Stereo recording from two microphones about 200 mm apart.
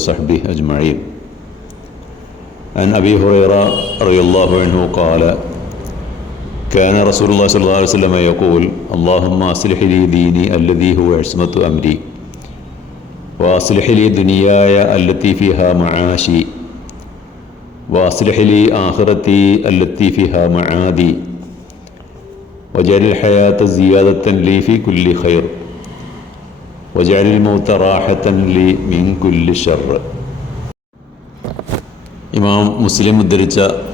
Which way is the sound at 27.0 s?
35° left (ahead or behind).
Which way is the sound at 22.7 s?
35° left (ahead or behind).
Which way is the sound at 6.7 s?
40° left (ahead or behind).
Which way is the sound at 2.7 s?
35° left (ahead or behind).